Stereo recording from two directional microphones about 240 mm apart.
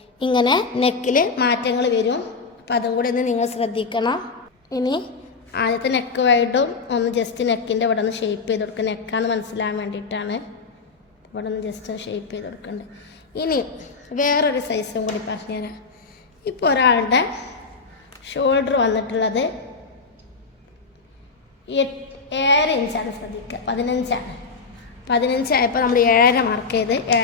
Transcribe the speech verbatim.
ഇങ്ങനെ നെക്കിൽ മാറ്റങ്ങൾ വരും. അപ്പോൾ അതും കൂടി ഒന്ന് നിങ്ങൾ ശ്രദ്ധിക്കണം. ഇനി ആദ്യത്തെ നെക്ക് വൈഡും ഒന്ന് ജസ്റ്റ് നെക്കിൻ്റെ ഇവിടെ ഒന്ന് ഷേപ്പ് ചെയ്ത് കൊടുക്കുക. നെക്കാന്ന് മനസ്സിലാകാൻ വേണ്ടിയിട്ടാണ് ഇവിടെ ഒന്ന് ജസ്റ്റ് ഷേപ്പ് ചെയ്ത് കൊടുക്കേണ്ടത്. ഇനി വേറൊരു സൈസും കൂടി പറഞ്ഞുതരാം. ഇപ്പോൾ ഒരാളുടെ ഷോൾഡർ വന്നിട്ടുള്ളത് ഏഴര ഇഞ്ചാണ്. ശ്രദ്ധിക്കുക, പതിനഞ്ചാണ്. പതിനഞ്ചായപ്പോൾ നമ്മൾ ഏഴര മാർക്ക് ചെയ്ത്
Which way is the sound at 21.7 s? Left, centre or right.
Left.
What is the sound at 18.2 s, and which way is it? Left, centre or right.
A woman's voice, left.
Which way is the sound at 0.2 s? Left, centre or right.
Centre.